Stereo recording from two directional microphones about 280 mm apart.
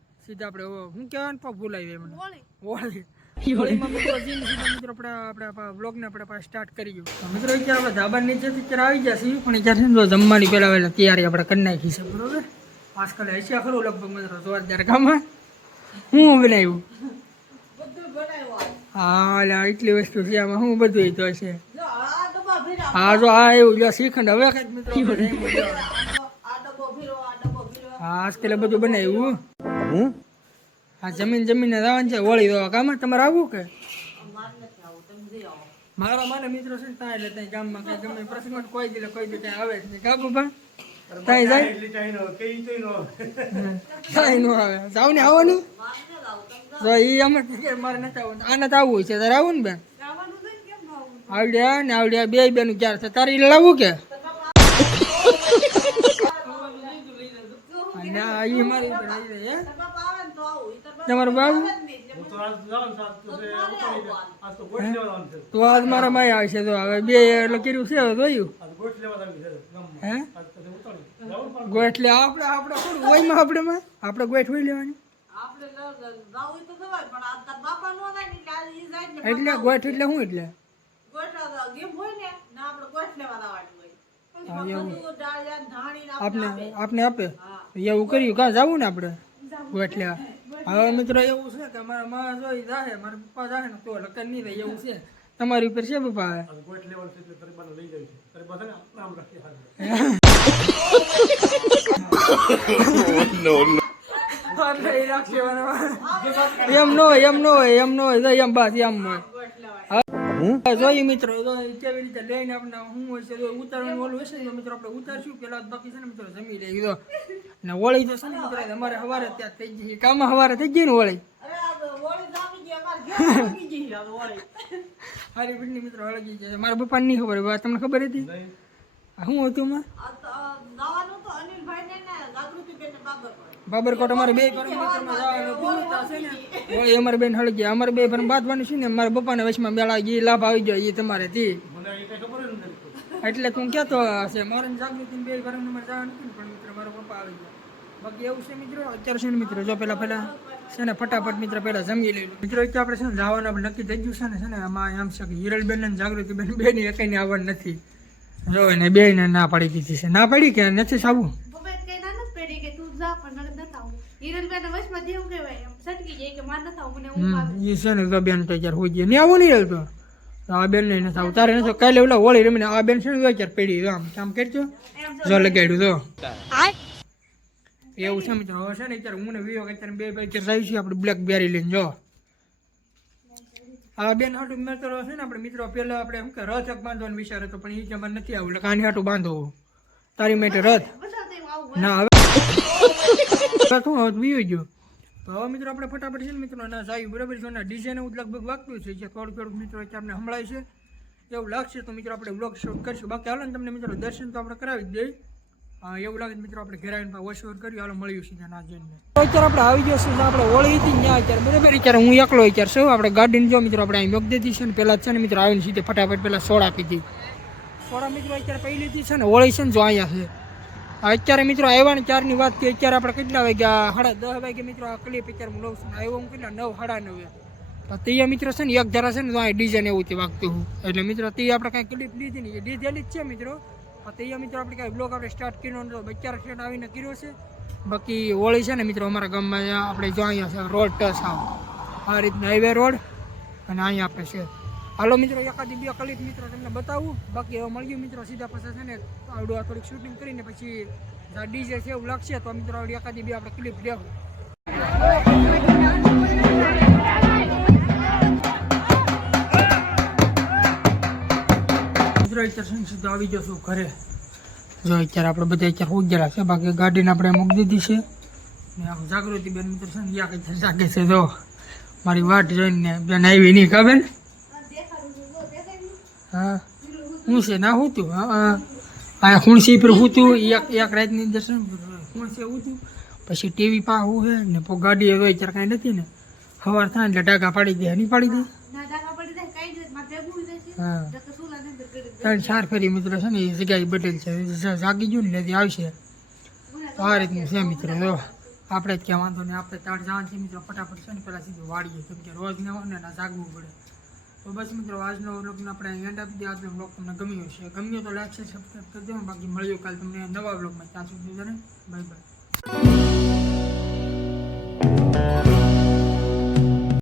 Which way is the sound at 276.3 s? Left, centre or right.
Centre.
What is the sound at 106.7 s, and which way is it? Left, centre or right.
A man's voice, centre.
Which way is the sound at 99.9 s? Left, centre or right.
Centre.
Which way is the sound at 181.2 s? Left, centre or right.
Centre.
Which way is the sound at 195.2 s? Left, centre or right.
Centre.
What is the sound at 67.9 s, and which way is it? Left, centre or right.
A woman's voice, centre.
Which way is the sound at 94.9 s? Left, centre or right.
Right.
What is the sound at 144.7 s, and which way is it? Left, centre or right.
A man's voice, centre.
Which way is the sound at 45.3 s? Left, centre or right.
Centre.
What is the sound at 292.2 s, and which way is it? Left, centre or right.
Speech, centre.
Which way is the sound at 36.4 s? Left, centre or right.
Centre.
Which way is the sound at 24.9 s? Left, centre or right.
Centre.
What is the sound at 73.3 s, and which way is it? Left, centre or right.
A woman's voice, centre.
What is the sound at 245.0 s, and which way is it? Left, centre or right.
A man's voice, centre.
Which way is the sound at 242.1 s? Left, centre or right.
Centre.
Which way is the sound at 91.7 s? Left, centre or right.
Centre.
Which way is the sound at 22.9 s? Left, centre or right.
Centre.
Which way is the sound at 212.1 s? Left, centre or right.
Centre.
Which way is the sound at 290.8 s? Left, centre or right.
Centre.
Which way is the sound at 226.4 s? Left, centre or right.
Centre.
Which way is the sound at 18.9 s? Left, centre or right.
Centre.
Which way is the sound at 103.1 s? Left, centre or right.
Centre.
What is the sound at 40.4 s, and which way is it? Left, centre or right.
A man's voice, centre.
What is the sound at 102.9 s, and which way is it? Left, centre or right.
A man's voice, centre.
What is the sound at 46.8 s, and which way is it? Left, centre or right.
Speech, centre.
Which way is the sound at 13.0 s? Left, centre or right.
Centre.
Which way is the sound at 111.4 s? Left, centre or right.
Centre.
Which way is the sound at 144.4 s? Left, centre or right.
Right.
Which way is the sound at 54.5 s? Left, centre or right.
Centre.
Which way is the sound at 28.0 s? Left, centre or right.
Centre.